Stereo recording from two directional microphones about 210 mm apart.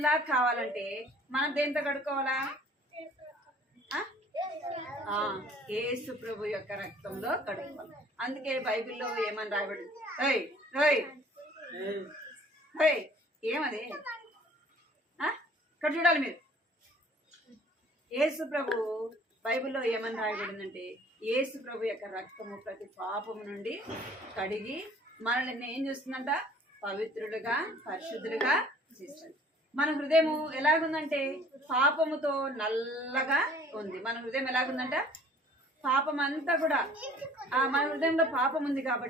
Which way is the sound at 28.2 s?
5° right (ahead or behind).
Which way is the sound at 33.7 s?
5° right (ahead or behind).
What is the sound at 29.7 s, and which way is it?
A woman's voice, 5° right (ahead or behind).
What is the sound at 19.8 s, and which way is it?
A woman's voice, 5° right (ahead or behind).